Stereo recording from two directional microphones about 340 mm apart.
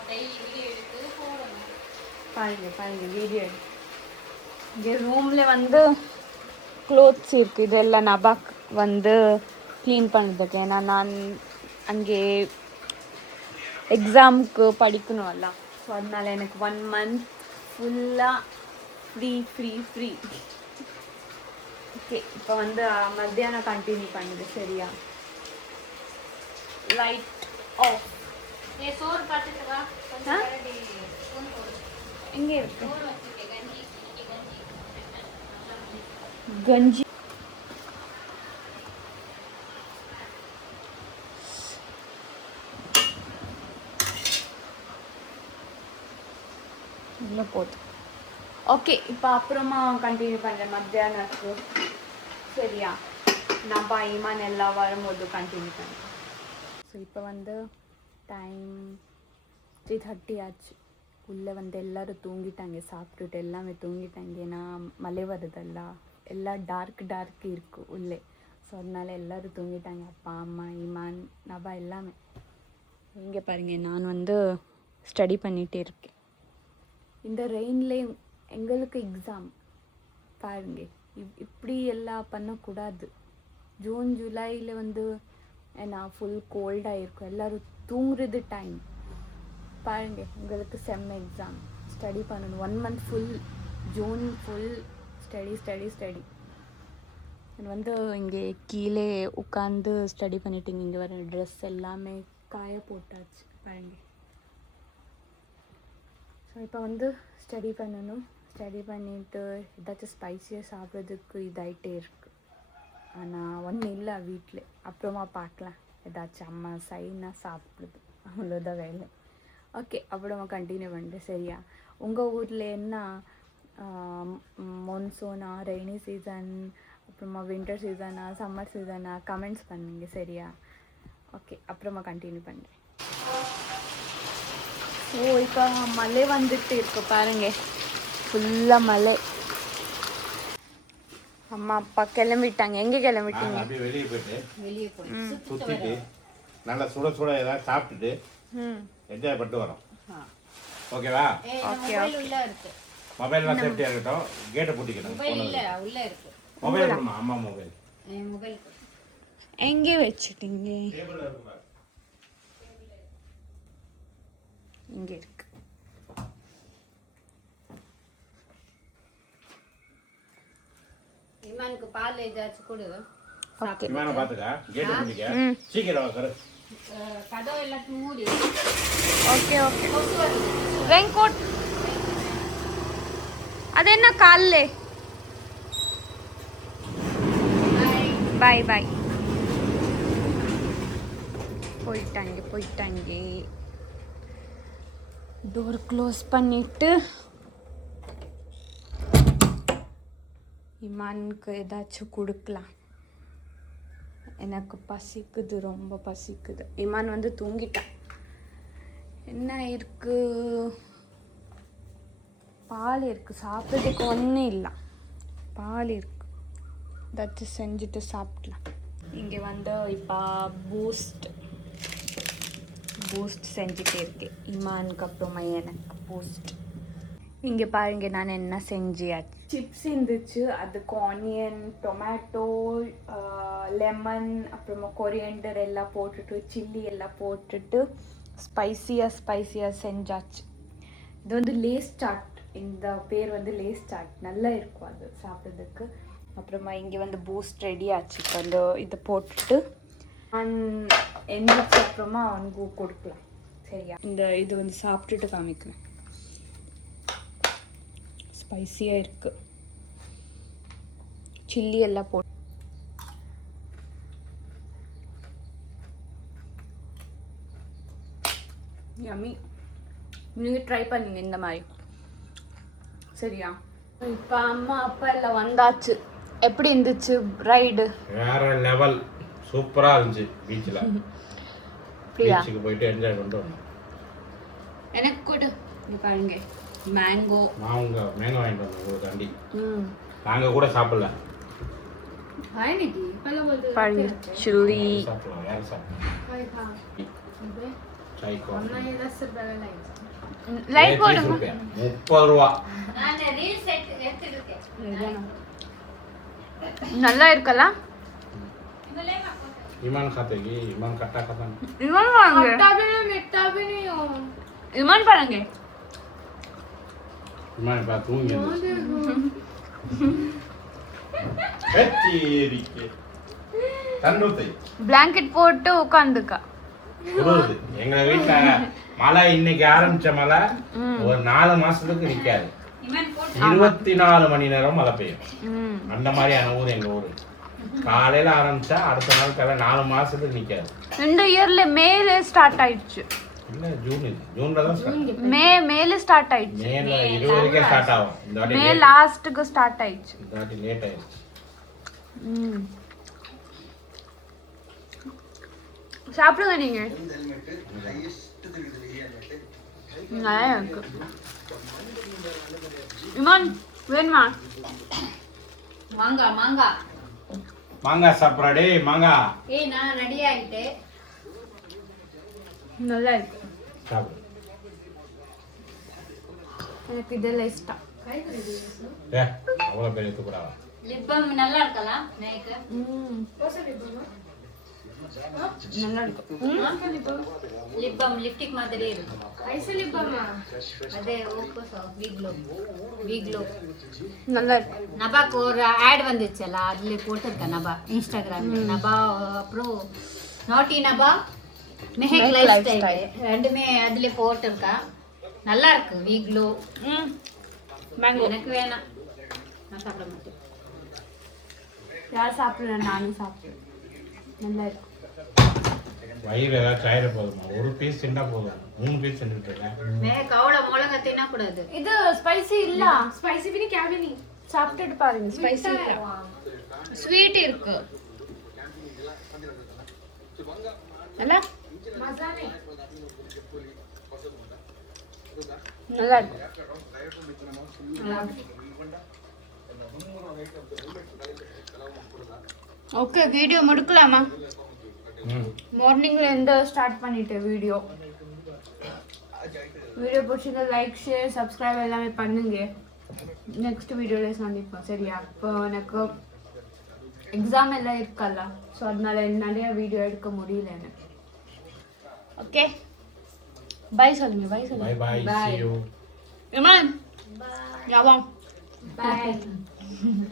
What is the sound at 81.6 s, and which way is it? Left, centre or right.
Speech, centre.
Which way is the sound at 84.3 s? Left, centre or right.
Centre.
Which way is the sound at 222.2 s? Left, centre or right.
Centre.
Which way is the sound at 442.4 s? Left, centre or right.
Centre.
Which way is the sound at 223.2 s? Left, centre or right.
Centre.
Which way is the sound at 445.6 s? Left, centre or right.
Right.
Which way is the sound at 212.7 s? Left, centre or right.
Centre.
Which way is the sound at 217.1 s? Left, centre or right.
Centre.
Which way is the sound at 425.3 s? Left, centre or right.
Right.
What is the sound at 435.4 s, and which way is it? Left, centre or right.
Speech, right.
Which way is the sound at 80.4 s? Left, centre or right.
Centre.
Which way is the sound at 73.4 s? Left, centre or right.
Right.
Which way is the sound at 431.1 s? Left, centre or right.
Centre.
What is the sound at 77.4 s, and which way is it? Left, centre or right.
Speech, centre.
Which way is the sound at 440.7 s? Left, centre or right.
Centre.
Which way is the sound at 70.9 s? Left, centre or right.
Centre.